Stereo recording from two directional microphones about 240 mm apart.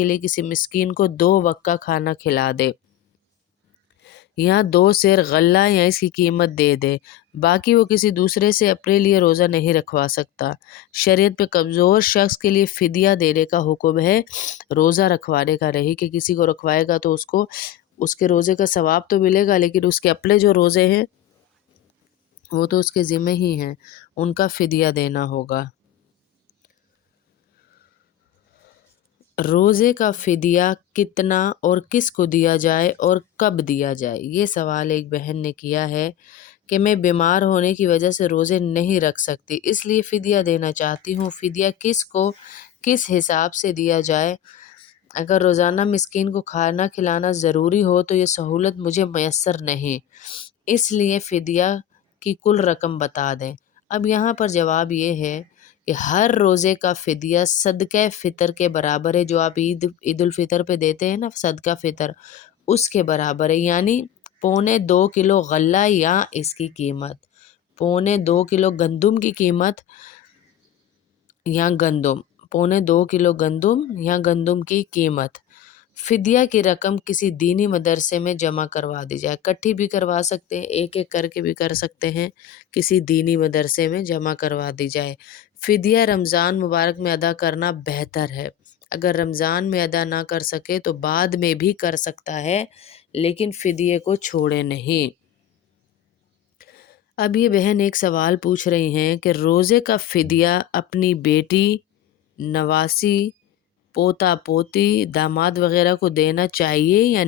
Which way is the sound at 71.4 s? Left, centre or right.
Left.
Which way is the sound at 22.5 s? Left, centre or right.
Left.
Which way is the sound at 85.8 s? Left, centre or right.
Left.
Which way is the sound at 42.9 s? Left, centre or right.
Left.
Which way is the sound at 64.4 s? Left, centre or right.
Left.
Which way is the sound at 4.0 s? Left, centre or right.
Left.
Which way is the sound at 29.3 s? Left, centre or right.
Left.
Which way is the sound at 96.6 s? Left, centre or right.
Left.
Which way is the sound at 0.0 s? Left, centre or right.
Left.